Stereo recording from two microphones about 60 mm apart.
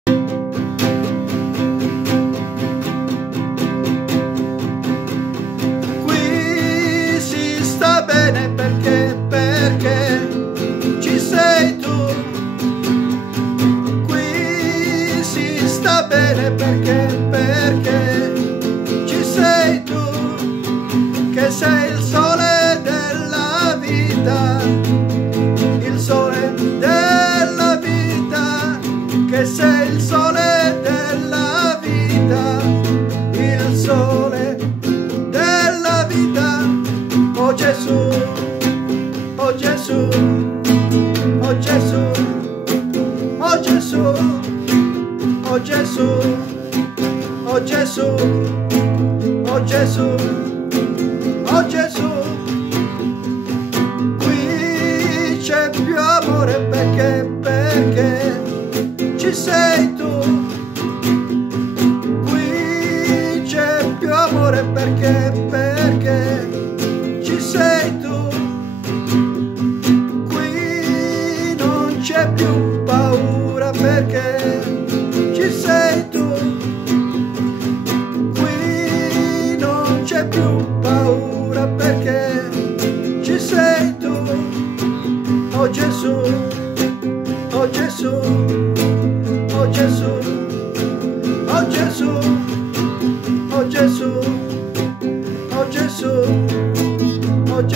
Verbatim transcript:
Perché, perché ci sei tu, qui si sta bene perché, perché ci sei tu, che sei il sole della vita, il sole della vita, che sei il sole della vita, il sole della vita, oh Gesù. Oh Gesù, oh Gesù, oh Gesù, oh Gesù, oh Gesù, oh Gesù, oh Gesù. Qui c'è più amore perché, perché ci sei tu. Qui c'è più amore perché, perché ci sei tu. C'è più paura perché ci sei tu, qui non c'è più paura perché ci sei tu, oh Gesù, oh Gesù, oh Gesù, oh Gesù, oh Gesù, oh Gesù, oh Gesù.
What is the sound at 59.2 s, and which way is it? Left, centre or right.
Music, centre.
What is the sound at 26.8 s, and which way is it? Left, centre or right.
Music, centre.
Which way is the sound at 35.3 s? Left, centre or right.
Centre.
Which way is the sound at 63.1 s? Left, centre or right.
Centre.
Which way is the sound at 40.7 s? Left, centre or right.
Right.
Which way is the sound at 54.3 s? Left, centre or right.
Centre.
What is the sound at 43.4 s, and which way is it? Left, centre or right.
Music, centre.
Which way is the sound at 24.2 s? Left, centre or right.
Centre.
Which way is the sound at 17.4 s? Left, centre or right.
Centre.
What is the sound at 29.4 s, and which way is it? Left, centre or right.
Music, centre.